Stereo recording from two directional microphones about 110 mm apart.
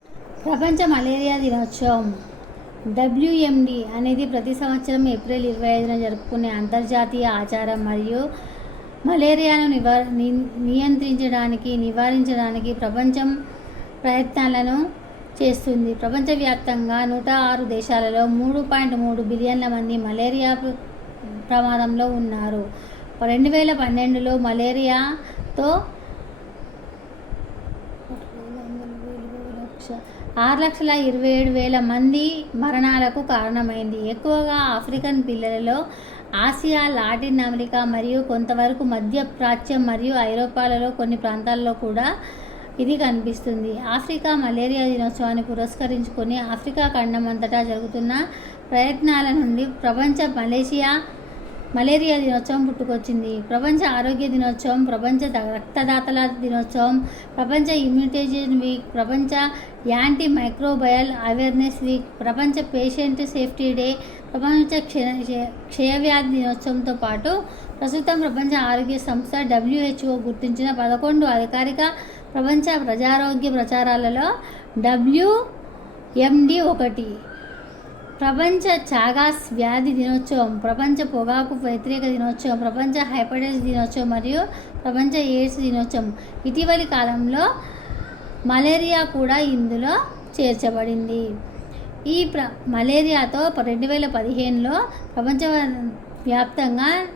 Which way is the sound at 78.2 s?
60° right (ahead or behind).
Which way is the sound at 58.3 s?
70° right (ahead or behind).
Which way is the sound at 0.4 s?
65° right (ahead or behind).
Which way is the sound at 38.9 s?
65° right (ahead or behind).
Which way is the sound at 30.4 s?
65° right (ahead or behind).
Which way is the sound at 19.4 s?
65° right (ahead or behind).